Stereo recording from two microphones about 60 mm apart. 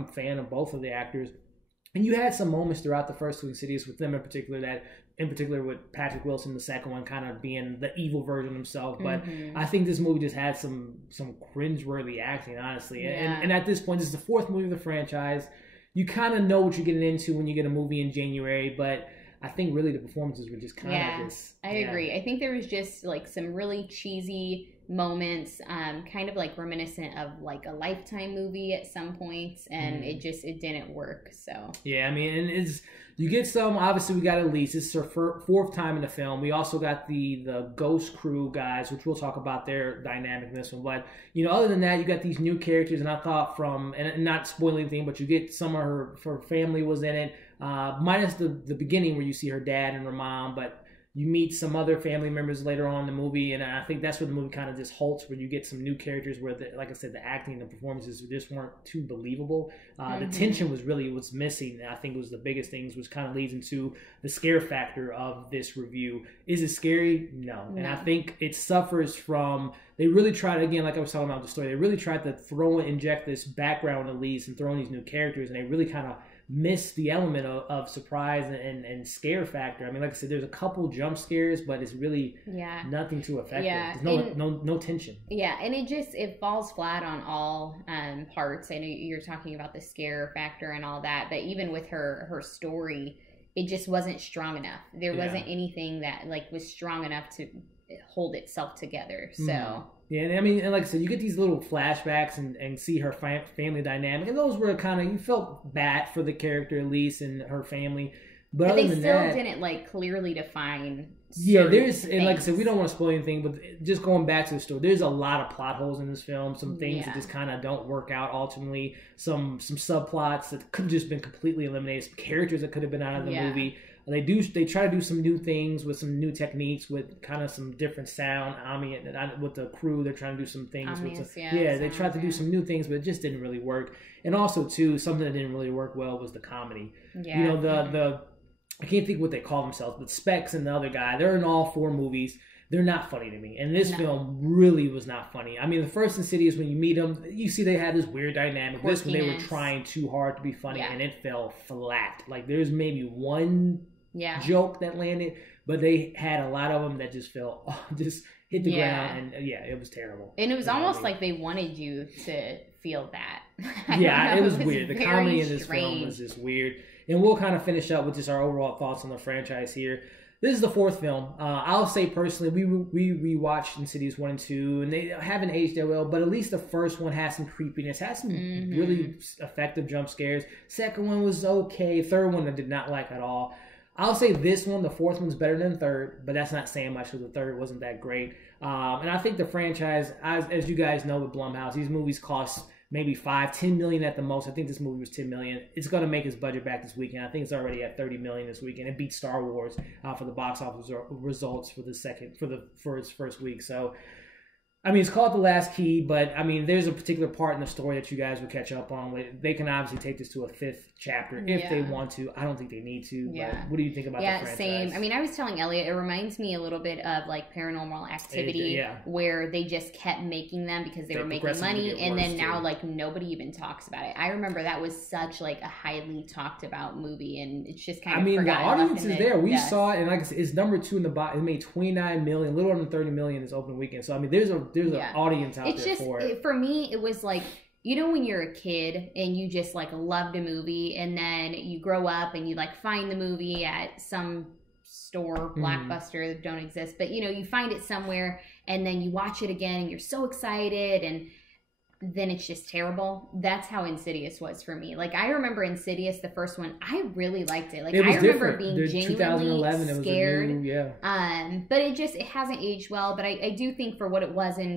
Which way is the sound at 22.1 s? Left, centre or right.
Right.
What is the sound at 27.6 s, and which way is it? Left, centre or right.
Speech, right.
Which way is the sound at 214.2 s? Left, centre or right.
Centre.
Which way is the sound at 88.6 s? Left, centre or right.
Right.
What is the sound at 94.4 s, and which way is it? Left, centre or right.
Speech, right.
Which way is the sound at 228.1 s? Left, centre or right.
Right.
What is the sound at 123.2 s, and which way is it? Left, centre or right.
Speech, centre.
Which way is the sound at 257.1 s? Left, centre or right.
Right.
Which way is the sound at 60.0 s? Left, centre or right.
Right.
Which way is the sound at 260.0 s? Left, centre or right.
Right.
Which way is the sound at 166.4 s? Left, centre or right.
Right.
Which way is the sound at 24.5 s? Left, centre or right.
Right.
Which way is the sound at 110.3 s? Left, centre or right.
Right.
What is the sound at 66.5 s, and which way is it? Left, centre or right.
Speech, right.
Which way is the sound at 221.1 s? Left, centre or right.
Right.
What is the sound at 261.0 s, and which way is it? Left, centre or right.
Speech, right.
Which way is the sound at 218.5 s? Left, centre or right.
Right.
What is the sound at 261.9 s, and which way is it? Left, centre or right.
Speech, centre.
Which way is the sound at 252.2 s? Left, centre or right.
Centre.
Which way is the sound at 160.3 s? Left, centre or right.
Right.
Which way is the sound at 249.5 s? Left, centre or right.
Right.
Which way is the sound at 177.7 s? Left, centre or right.
Right.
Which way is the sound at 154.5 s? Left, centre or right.
Right.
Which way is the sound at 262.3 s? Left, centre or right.
Right.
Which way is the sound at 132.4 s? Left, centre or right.
Right.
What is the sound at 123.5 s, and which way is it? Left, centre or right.
Speech, right.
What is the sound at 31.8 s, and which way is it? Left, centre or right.
Speech, right.